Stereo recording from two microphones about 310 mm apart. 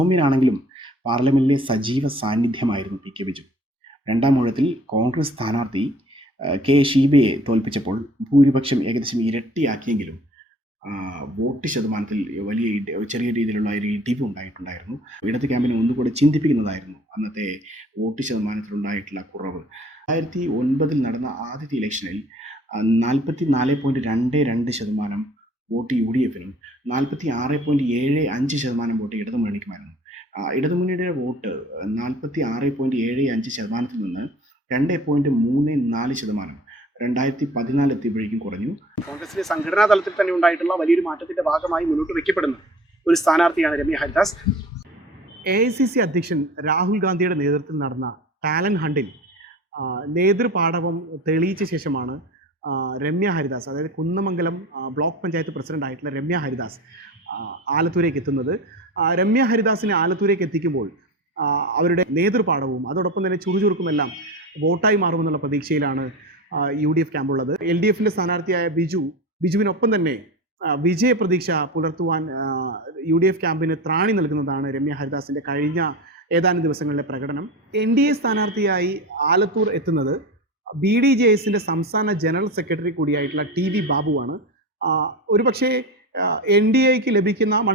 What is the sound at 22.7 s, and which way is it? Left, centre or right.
Speech, right.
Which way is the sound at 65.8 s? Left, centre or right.
Right.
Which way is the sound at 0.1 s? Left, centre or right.
Centre.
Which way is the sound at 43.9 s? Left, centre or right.
Centre.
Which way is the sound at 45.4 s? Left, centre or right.
Right.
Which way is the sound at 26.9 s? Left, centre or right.
Right.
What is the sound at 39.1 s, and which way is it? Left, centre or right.
A man's voice, centre.